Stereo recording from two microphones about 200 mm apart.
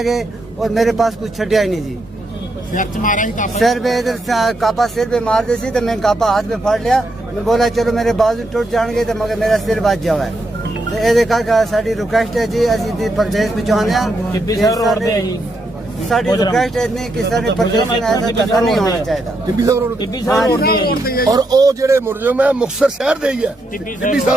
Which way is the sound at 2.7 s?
40° left (ahead or behind).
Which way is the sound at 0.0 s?
Centre (ahead or behind).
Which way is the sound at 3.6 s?
Centre (ahead or behind).